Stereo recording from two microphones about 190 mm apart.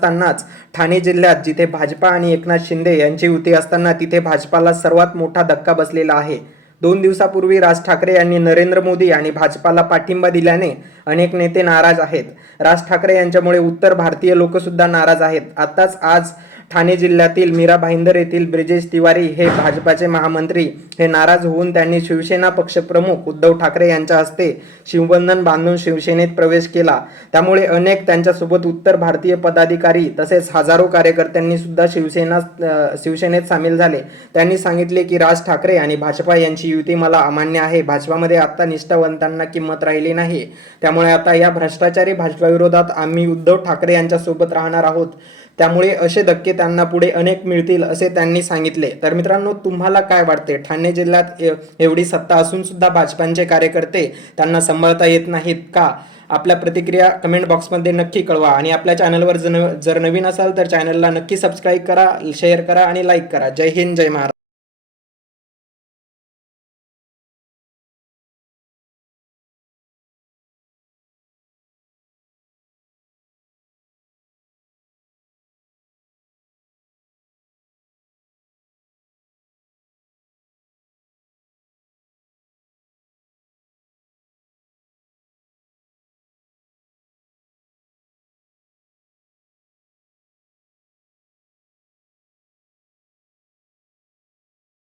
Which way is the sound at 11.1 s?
15° right (ahead or behind).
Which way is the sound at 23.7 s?
15° right (ahead or behind).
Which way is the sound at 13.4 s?
10° right (ahead or behind).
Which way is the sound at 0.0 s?
15° right (ahead or behind).